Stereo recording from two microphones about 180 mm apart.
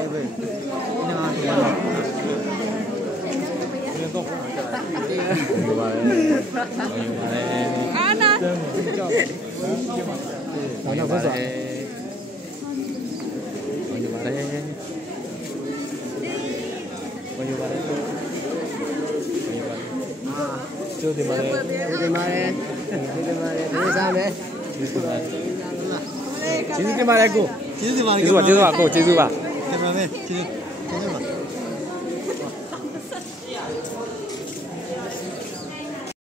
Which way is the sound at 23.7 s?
10° right (ahead or behind).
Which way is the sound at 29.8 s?
40° right (ahead or behind).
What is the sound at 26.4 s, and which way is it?
Speech, 15° right (ahead or behind).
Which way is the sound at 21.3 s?
15° right (ahead or behind).